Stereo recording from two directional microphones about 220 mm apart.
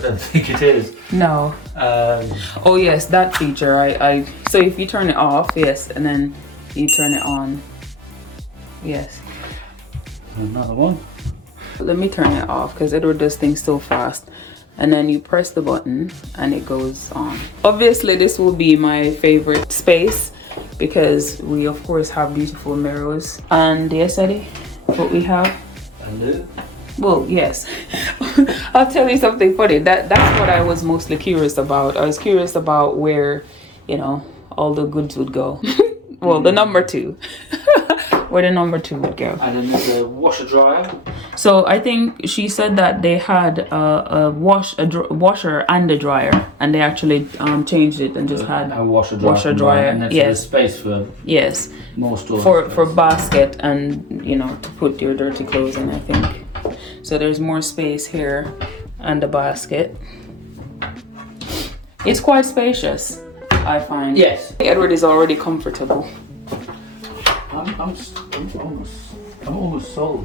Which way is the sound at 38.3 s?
Centre (ahead or behind).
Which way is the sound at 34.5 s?
Centre (ahead or behind).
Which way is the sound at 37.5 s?
10° left (ahead or behind).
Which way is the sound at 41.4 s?
5° right (ahead or behind).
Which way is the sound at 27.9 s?
Centre (ahead or behind).